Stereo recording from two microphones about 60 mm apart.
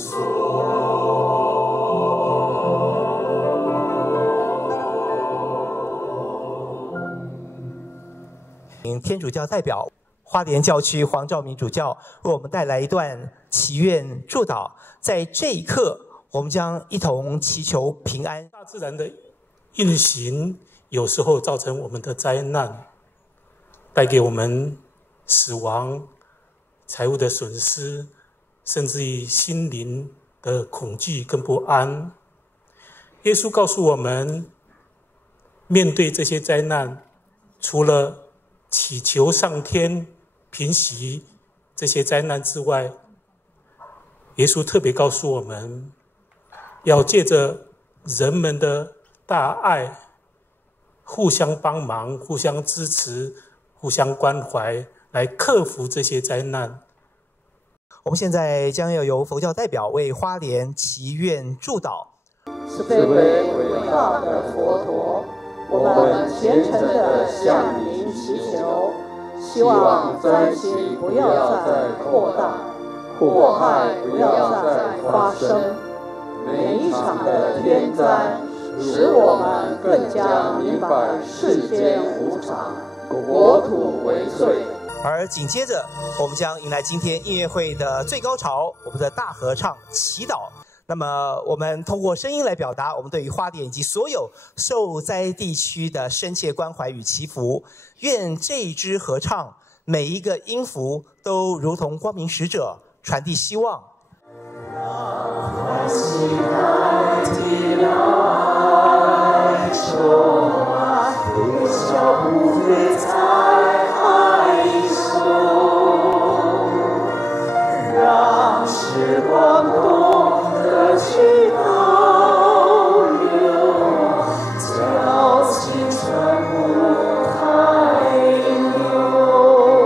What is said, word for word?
天主教代表花莲教区黄兆明主教为我们带来一段祈愿祝祷，在这一刻，我们将一同祈求平安。大自然的运行有时候造成我们的灾难，带给我们死亡、财物的损失，甚至于心灵的恐惧跟不安。耶稣告诉我们，面对这些灾难，除了祈求上天平息这些灾难之外，耶稣特别告诉我们，要借着人们的大爱，互相帮忙、互相支持、互相关怀，来克服这些灾难。我们现在将要由佛教代表为花莲祈愿祝祷。慈悲伟大的佛陀，我们虔诚地向您祈求，希望灾情不要再扩大，祸害不要再发生。每一场的天灾，使我们更加明白世间无常，国土为脆。而紧接着，我们将迎来今天音乐会的最高潮，我们的大合唱祈祷。那么我们通过声音来表达我们对于花莲以及所有受灾地区的深切关怀与祈福。愿这一支合唱每一个音符都如同光明使者，传递希望。让时光懂得去倒流，叫青春不太流。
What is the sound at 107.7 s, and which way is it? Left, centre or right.
Music, centre.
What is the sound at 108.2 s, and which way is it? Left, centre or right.
Music, centre.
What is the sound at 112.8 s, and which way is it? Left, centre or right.
Choir, centre.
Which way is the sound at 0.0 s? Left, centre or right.
Left.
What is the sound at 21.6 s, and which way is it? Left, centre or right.
A man's voice, left.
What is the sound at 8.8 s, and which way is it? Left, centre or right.
A man's voice, left.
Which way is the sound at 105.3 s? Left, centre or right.
Left.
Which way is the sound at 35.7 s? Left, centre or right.
Left.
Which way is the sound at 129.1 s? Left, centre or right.
Centre.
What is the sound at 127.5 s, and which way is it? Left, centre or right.
Music, centre.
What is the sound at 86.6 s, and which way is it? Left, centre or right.
Speech, left.